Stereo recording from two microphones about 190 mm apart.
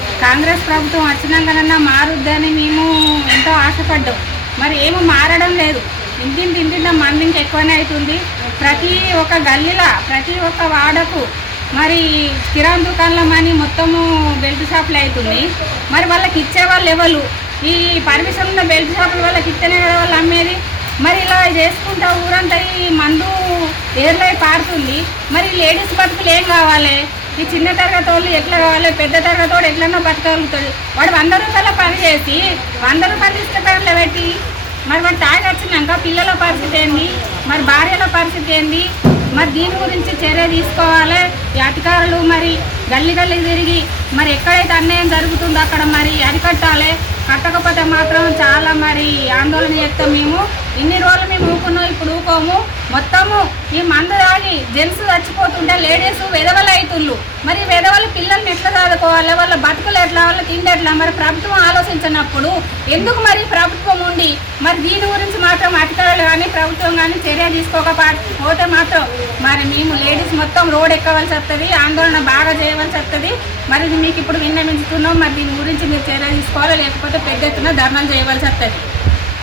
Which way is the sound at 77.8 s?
15° left (ahead or behind).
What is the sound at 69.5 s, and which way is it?
Speech, 15° left (ahead or behind).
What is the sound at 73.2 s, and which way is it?
Speech, 15° left (ahead or behind).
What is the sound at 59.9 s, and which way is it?
Speech, 15° left (ahead or behind).